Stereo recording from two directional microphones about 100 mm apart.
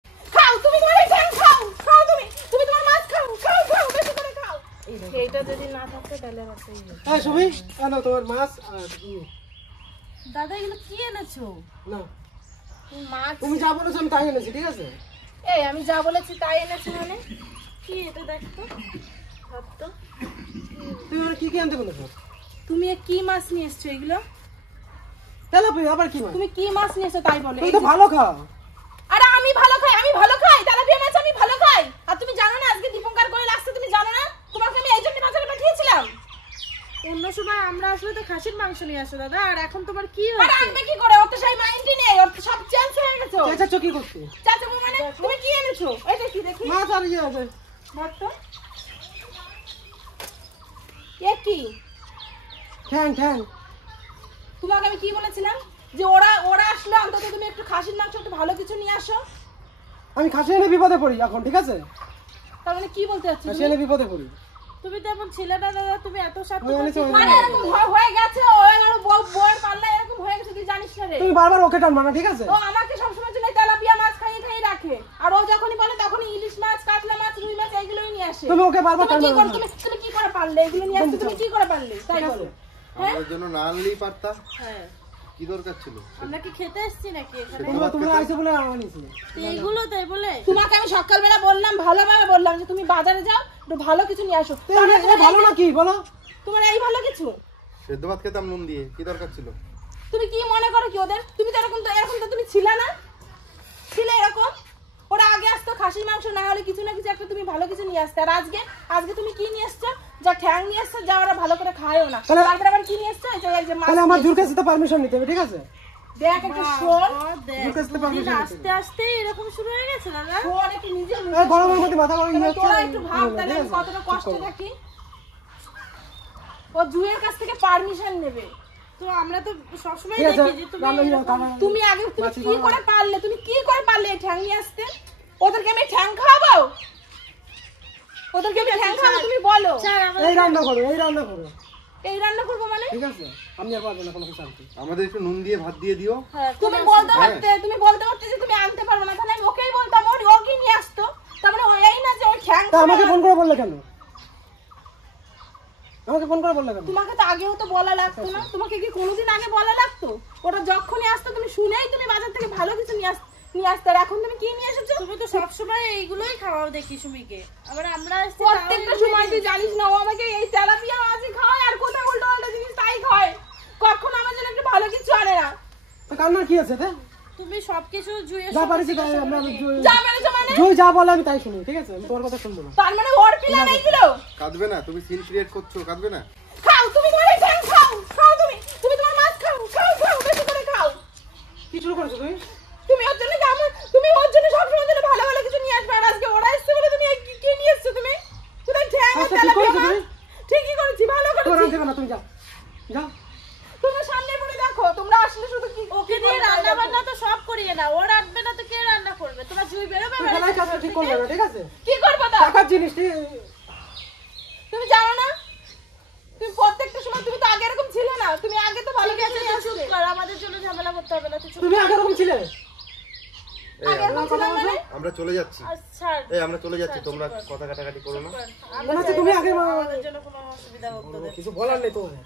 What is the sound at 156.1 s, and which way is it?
A woman's voice, 30° right (ahead or behind).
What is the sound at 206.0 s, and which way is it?
A woman's voice, 25° right (ahead or behind).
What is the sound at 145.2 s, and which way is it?
A woman's voice, 20° right (ahead or behind).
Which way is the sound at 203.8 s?
20° right (ahead or behind).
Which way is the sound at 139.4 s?
20° right (ahead or behind).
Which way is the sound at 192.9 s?
20° right (ahead or behind).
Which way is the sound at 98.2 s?
20° right (ahead or behind).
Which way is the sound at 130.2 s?
25° right (ahead or behind).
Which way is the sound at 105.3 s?
20° right (ahead or behind).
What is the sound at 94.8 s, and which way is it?
Speech, 30° right (ahead or behind).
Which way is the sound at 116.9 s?
20° right (ahead or behind).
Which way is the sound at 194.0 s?
20° right (ahead or behind).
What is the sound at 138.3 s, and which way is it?
A child's voice, 25° right (ahead or behind).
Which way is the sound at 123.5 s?
20° right (ahead or behind).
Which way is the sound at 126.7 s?
25° right (ahead or behind).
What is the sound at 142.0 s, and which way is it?
A woman's voice, 25° right (ahead or behind).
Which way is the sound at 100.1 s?
15° right (ahead or behind).